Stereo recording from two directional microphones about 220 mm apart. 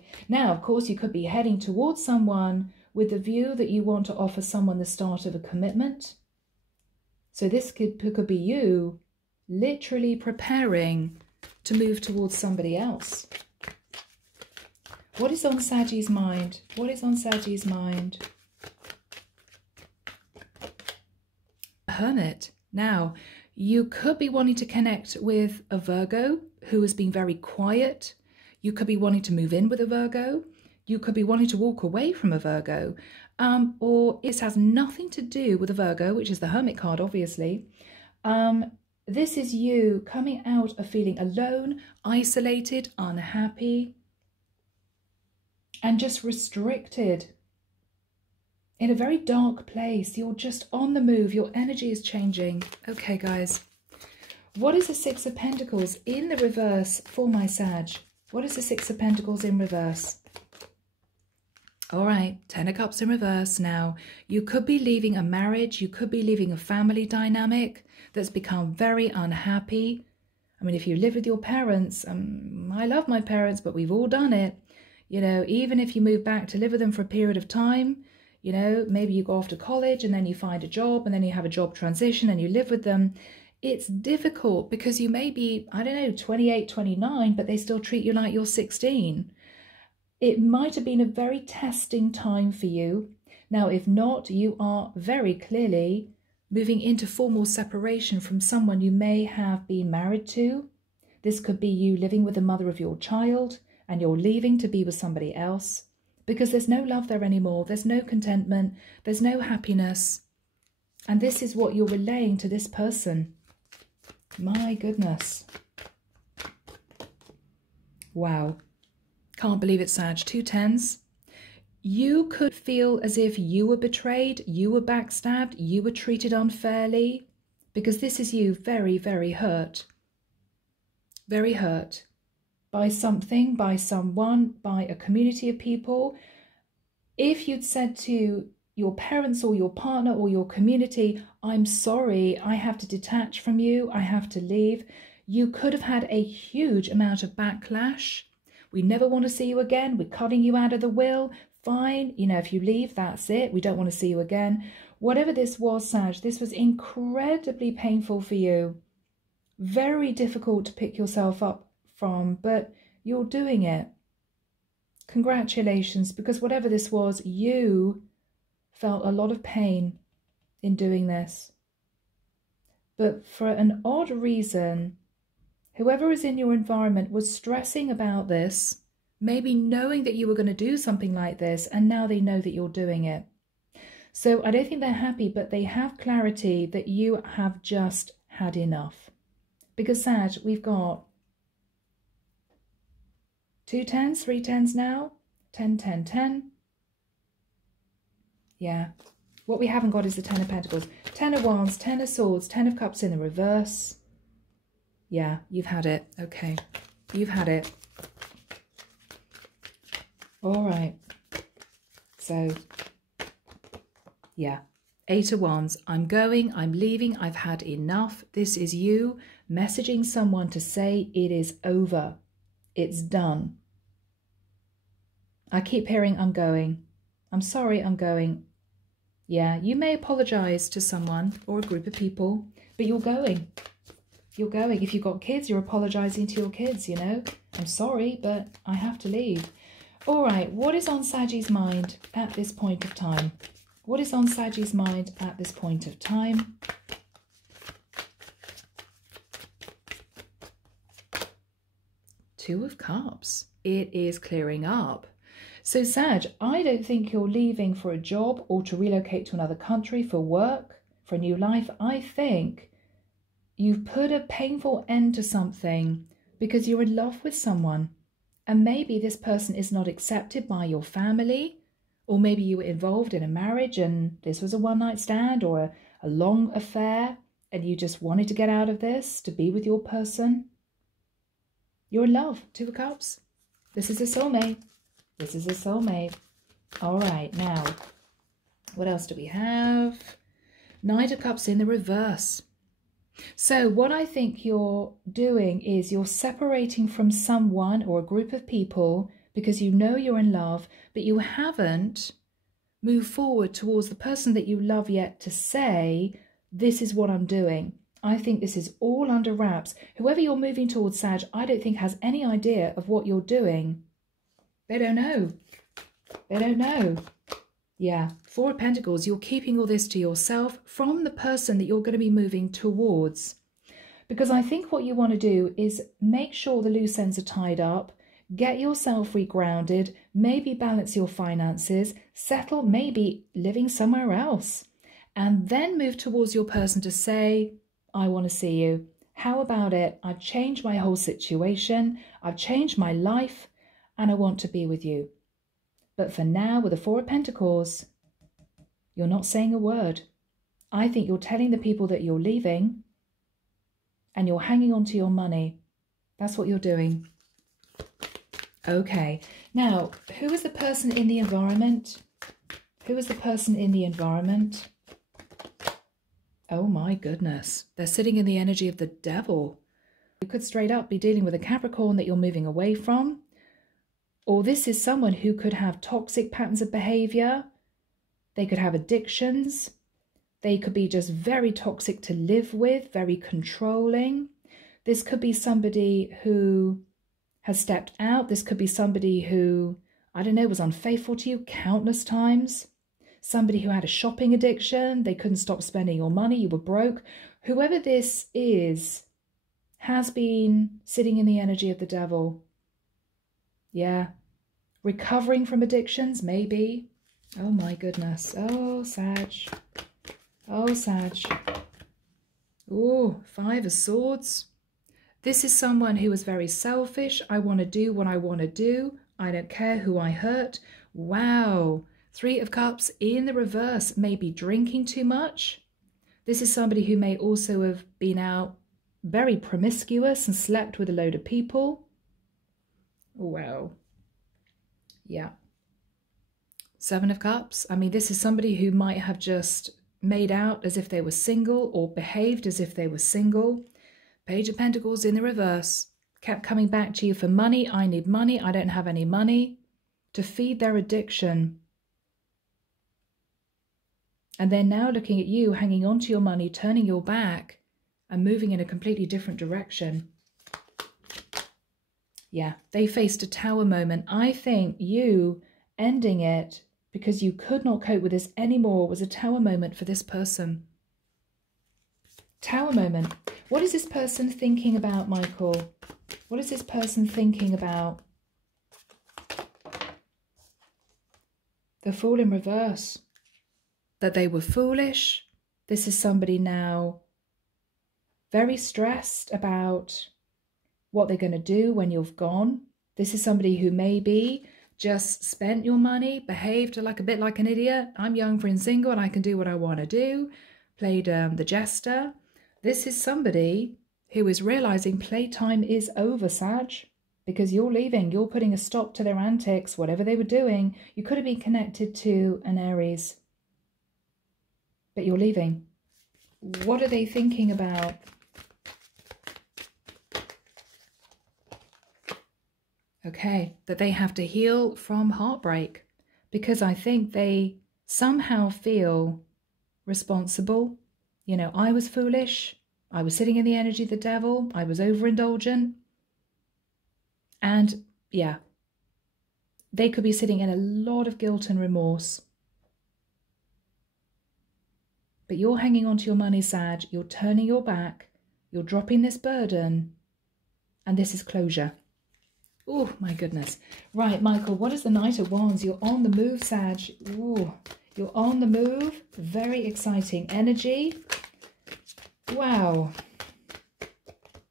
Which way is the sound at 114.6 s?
40° right (ahead or behind).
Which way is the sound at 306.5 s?
35° right (ahead or behind).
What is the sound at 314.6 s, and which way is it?
Speech, 45° right (ahead or behind).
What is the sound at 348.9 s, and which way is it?
Speech, 30° right (ahead or behind).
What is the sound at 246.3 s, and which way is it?
Speech, 10° right (ahead or behind).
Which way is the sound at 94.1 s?
35° right (ahead or behind).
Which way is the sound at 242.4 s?
35° right (ahead or behind).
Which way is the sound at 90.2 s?
30° right (ahead or behind).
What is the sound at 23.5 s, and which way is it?
A woman's voice, 45° right (ahead or behind).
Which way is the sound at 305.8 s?
35° right (ahead or behind).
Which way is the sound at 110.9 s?
45° right (ahead or behind).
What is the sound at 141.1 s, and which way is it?
Speech, 35° right (ahead or behind).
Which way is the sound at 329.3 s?
35° right (ahead or behind).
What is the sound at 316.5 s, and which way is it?
A woman's voice, 35° right (ahead or behind).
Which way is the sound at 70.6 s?
40° right (ahead or behind).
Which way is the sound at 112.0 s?
35° right (ahead or behind).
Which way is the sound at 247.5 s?
15° right (ahead or behind).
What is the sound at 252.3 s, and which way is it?
Speech, 45° right (ahead or behind).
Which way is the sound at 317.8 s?
40° right (ahead or behind).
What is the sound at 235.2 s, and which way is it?
Speech, 35° right (ahead or behind).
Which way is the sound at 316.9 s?
10° right (ahead or behind).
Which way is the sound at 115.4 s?
15° right (ahead or behind).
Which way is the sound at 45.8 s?
30° right (ahead or behind).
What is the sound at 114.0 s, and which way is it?
Shuffling cards, 15° right (ahead or behind).